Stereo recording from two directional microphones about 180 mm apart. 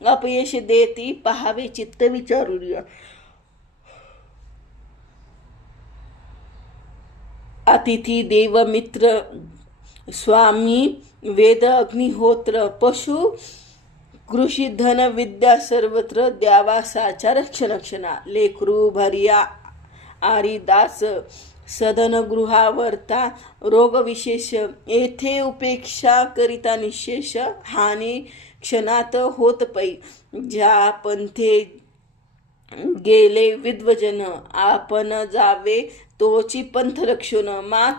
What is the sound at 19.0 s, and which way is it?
Speech, 35° left (ahead or behind).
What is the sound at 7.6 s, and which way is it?
Speech, 35° left (ahead or behind).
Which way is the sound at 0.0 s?
35° left (ahead or behind).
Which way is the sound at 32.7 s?
30° left (ahead or behind).